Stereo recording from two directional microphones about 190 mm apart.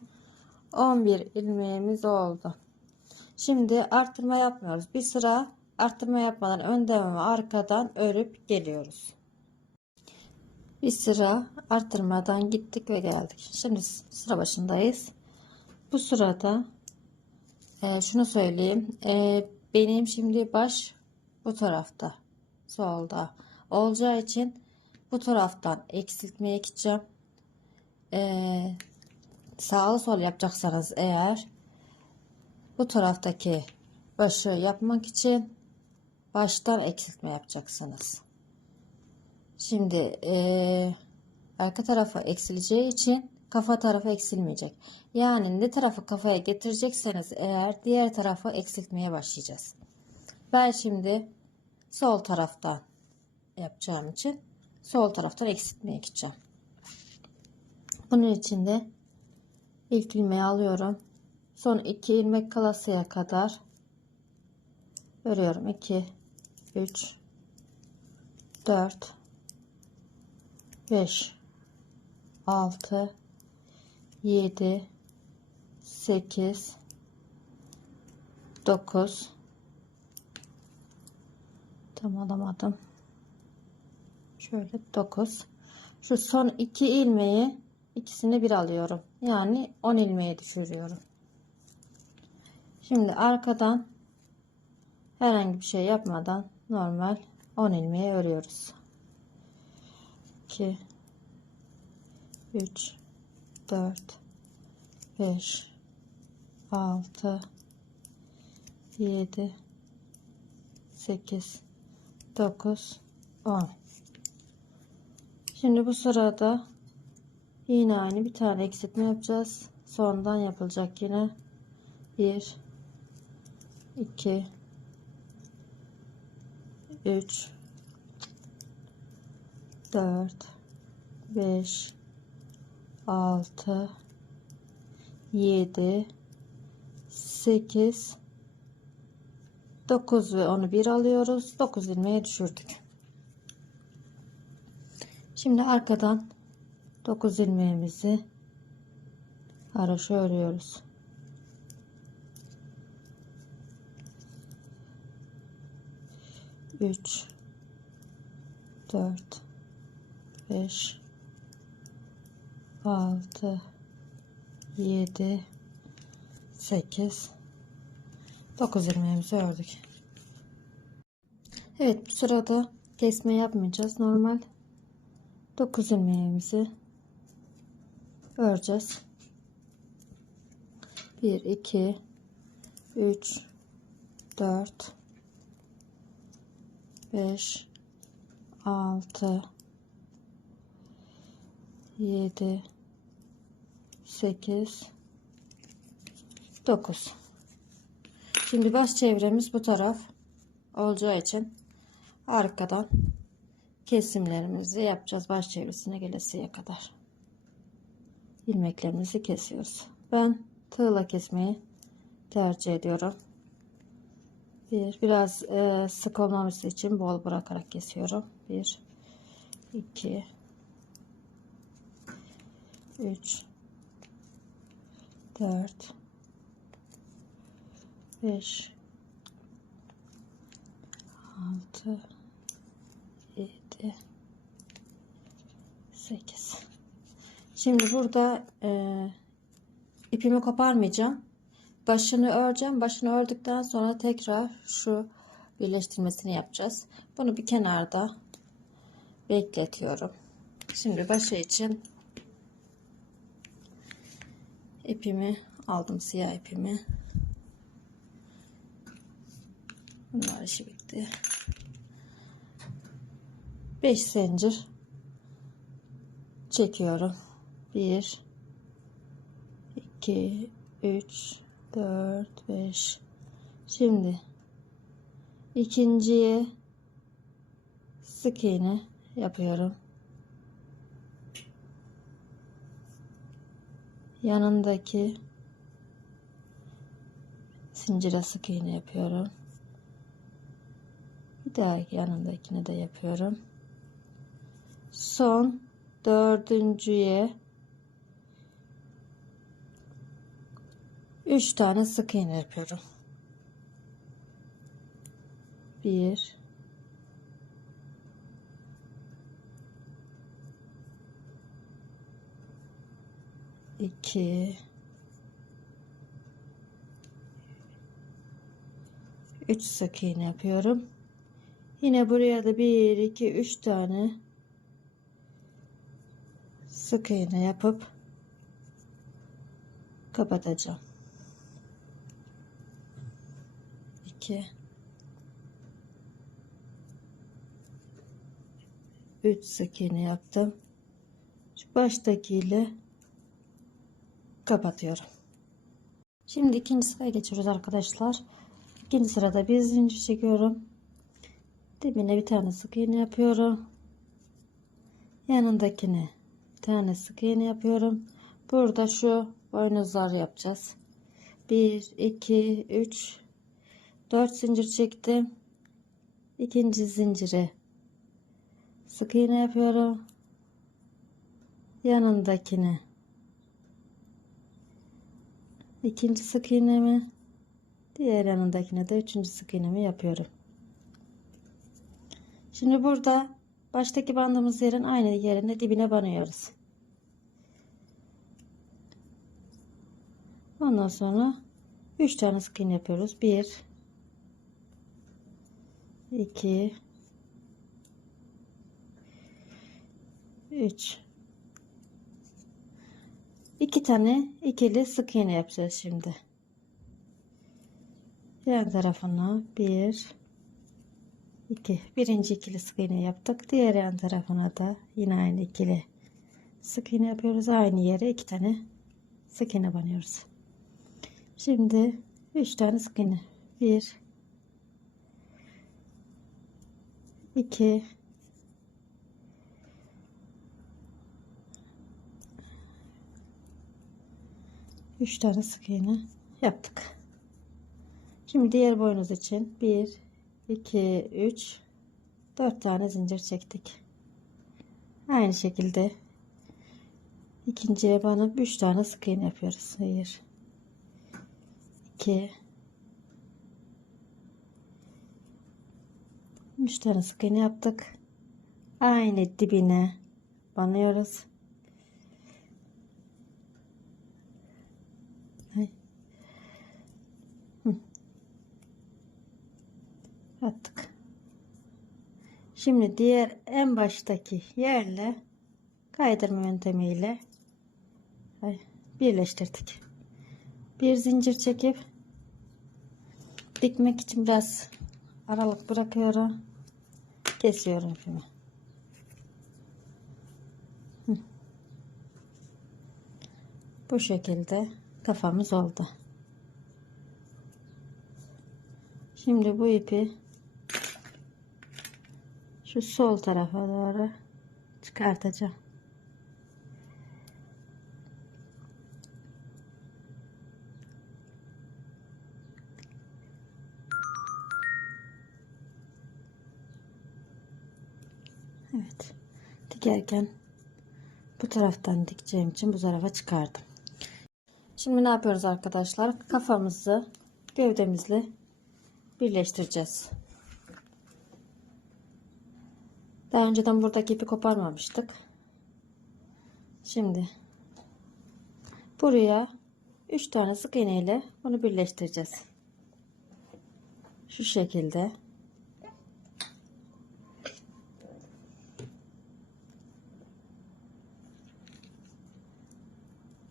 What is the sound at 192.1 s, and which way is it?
Speech, 25° left (ahead or behind).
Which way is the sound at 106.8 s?
25° left (ahead or behind).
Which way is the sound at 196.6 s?
25° left (ahead or behind).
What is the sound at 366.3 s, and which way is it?
Speech, 25° left (ahead or behind).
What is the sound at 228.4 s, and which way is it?
Speech, 25° left (ahead or behind).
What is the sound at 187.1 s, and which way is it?
Speech, 25° left (ahead or behind).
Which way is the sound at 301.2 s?
25° left (ahead or behind).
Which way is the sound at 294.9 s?
30° left (ahead or behind).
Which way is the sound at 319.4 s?
30° left (ahead or behind).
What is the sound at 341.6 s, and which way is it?
Speech, 35° left (ahead or behind).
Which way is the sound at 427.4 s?
35° left (ahead or behind).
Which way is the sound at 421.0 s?
30° left (ahead or behind).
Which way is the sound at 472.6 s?
30° left (ahead or behind).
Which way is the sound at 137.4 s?
25° left (ahead or behind).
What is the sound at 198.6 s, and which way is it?
A woman's voice, 30° left (ahead or behind).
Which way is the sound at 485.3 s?
30° left (ahead or behind).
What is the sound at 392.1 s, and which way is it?
Speech, 30° left (ahead or behind).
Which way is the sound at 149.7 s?
25° left (ahead or behind).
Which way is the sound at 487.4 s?
30° left (ahead or behind).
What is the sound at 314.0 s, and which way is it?
Speech, 30° left (ahead or behind).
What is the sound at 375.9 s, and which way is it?
A woman's voice, 30° left (ahead or behind).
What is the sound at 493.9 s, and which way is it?
A woman's voice, 25° left (ahead or behind).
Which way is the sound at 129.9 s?
25° left (ahead or behind).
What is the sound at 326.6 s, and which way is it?
Speech, 30° left (ahead or behind).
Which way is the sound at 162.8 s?
25° left (ahead or behind).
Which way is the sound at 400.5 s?
30° left (ahead or behind).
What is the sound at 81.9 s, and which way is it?
A woman's voice, 20° left (ahead or behind).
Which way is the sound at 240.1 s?
30° left (ahead or behind).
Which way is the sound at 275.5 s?
25° left (ahead or behind).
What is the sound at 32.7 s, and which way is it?
Speech, 20° left (ahead or behind).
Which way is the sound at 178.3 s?
25° left (ahead or behind).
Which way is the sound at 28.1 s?
25° left (ahead or behind).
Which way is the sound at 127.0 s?
25° left (ahead or behind).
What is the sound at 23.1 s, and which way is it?
Speech, 25° left (ahead or behind).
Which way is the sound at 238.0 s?
30° left (ahead or behind).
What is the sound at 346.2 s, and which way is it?
Speech, 25° left (ahead or behind).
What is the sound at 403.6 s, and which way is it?
Speech, 30° left (ahead or behind).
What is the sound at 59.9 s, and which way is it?
Speech, 20° left (ahead or behind).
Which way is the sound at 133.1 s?
25° left (ahead or behind).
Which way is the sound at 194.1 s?
25° left (ahead or behind).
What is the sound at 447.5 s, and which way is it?
Speech, 30° left (ahead or behind).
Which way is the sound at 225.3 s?
30° left (ahead or behind).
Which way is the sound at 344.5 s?
35° left (ahead or behind).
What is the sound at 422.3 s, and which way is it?
Speech, 30° left (ahead or behind).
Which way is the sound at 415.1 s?
35° left (ahead or behind).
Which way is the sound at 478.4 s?
35° left (ahead or behind).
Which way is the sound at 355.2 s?
30° left (ahead or behind).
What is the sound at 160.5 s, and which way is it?
A woman's voice, 25° left (ahead or behind).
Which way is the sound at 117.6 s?
25° left (ahead or behind).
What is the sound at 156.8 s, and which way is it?
A woman's voice, 25° left (ahead or behind).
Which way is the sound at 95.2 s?
25° left (ahead or behind).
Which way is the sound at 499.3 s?
25° left (ahead or behind).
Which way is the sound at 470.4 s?
30° left (ahead or behind).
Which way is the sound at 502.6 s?
30° left (ahead or behind).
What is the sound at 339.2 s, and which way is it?
Speech, 35° left (ahead or behind).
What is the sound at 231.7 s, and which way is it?
Speech, 25° left (ahead or behind).